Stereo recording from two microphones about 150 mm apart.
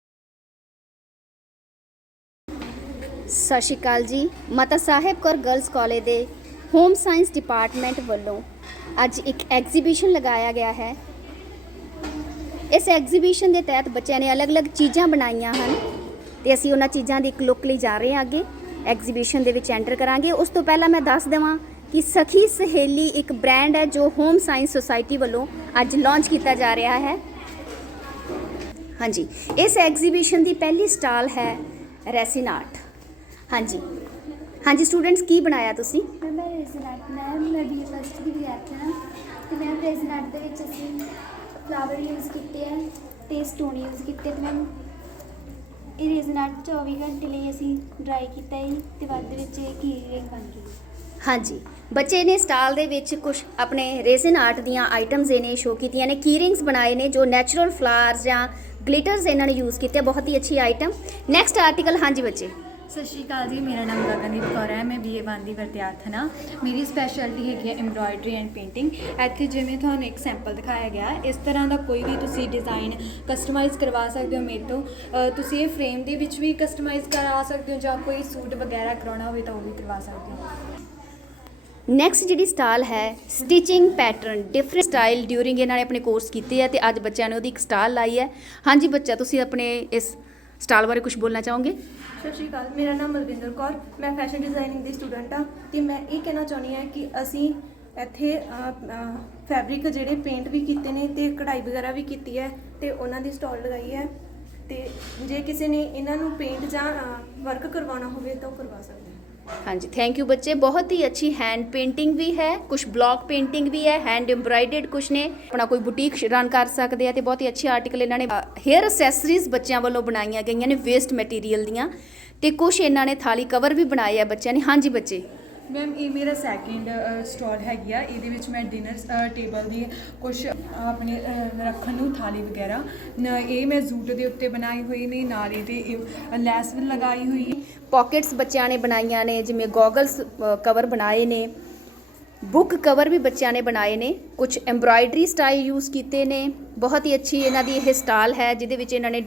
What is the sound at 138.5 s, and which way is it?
A woman's voice, 15° right (ahead or behind).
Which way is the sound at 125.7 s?
15° right (ahead or behind).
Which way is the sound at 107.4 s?
15° left (ahead or behind).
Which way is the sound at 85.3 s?
Centre (ahead or behind).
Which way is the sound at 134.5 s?
75° right (ahead or behind).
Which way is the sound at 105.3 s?
20° left (ahead or behind).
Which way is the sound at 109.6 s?
5° left (ahead or behind).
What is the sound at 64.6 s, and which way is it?
A woman's voice, 10° right (ahead or behind).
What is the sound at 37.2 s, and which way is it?
A woman's voice, 15° right (ahead or behind).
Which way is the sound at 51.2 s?
10° right (ahead or behind).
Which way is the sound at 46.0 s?
65° right (ahead or behind).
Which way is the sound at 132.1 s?
50° right (ahead or behind).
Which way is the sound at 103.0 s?
15° left (ahead or behind).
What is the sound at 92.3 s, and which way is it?
A woman's voice, 15° right (ahead or behind).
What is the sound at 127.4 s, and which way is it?
A woman's voice, 65° right (ahead or behind).